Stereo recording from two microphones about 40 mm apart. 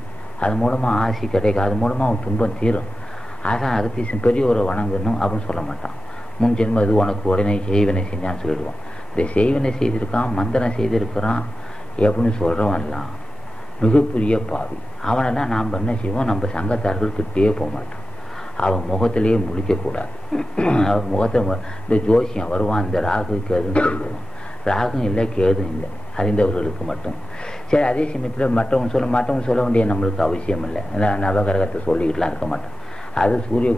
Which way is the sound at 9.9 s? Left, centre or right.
Left.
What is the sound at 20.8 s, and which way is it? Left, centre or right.
A man's voice, centre.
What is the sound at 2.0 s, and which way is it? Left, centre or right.
A man's voice, left.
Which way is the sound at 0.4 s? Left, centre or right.
Left.